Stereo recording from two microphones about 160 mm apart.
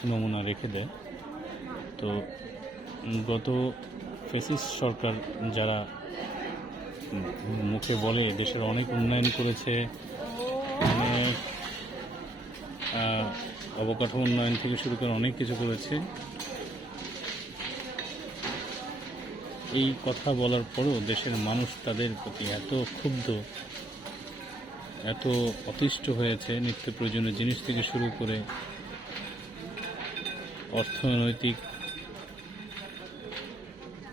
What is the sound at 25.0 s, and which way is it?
Speech, 30° left (ahead or behind).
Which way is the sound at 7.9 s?
35° left (ahead or behind).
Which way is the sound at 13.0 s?
35° left (ahead or behind).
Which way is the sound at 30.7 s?
35° left (ahead or behind).